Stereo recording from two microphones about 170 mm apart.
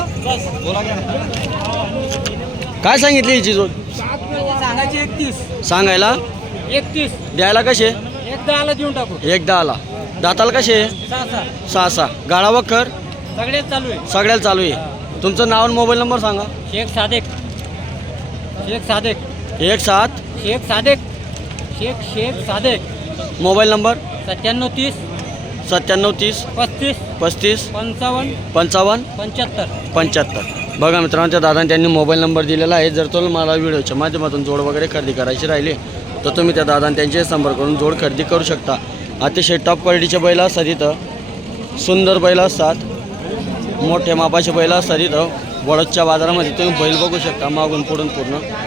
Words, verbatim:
काय सांगितली हिची जोड? सांगायची एकतीस. सांगायला एकतीस. द्यायला कसे? एकदा आला देऊन टाकू. एकदा आला. दाताला कसे? सहा सहा. गाळा वखर सगळ्याच चालू आहे. सगळ्याला चालू आहे. तुमचं नाव आणि मोबाईल नंबर सांगा. शेख सादेक. शेख सादेक. एक सात. शेख सादेक. शेख शेख सादेक. मोबाईल नंबर सत्त्याण्णव तीस सत्त्याण्णव तीस पस्तीस पस्तीस पंचावन्न पंचावन्न पंच्याहत्तर पंच्याहत्तर. बघा मित्रांनो, त्या दादाने त्यांनी मोबाईल नंबर दिलेला आहे. जर तो मला व्हिडिओच्या माध्यमातून जोड वगैरे खरेदी करायची राहिली तर तुम्ही त्या दादाने त्यांचे संपर्क करून जोड खरेदी करू शकता. अतिशय टॉप क्वालिटीचे बैल असतात इथं. सुंदर बैल असतात. मोठ्या मापाचे बैल असतात इथं. वडदच्या बाजारामध्ये तुम्ही बैल बघू शकता मागून पुढून पूर्ण.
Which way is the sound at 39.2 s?
10° left (ahead or behind).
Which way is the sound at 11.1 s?
20° right (ahead or behind).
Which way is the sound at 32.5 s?
5° left (ahead or behind).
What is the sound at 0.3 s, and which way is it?
Speech, 50° left (ahead or behind).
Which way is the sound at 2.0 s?
35° left (ahead or behind).